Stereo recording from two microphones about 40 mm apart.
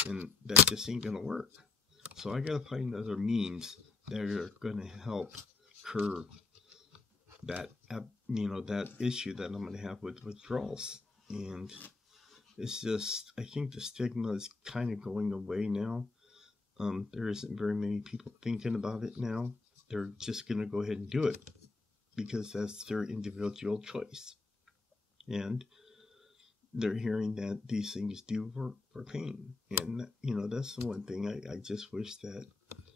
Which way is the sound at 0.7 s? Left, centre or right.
Centre.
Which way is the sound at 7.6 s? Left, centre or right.
Centre.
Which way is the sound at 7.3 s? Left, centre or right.
Right.